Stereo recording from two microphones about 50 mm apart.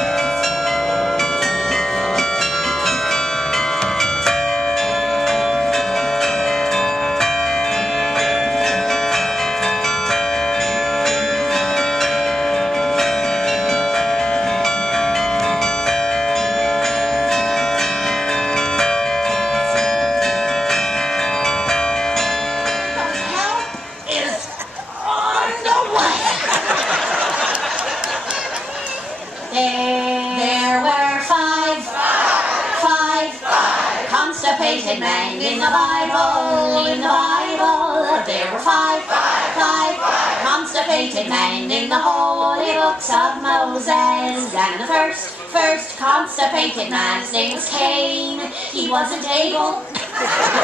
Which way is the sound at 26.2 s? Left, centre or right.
Centre.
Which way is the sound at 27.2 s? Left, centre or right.
Centre.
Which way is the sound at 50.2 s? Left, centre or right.
Right.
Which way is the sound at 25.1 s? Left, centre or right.
Centre.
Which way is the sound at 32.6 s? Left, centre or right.
Centre.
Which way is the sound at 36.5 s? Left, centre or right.
Right.